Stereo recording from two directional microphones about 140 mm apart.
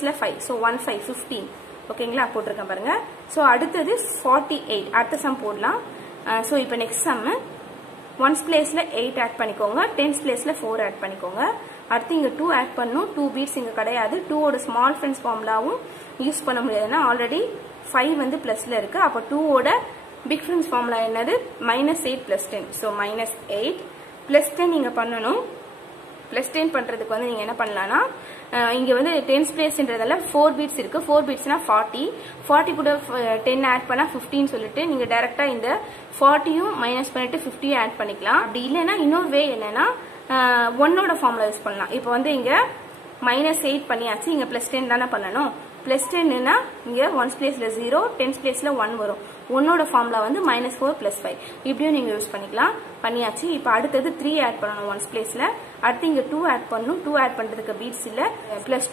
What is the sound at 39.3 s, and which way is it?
A woman's voice, 15° left (ahead or behind).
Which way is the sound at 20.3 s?
15° left (ahead or behind).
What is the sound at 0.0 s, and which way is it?
A woman's voice, 15° left (ahead or behind).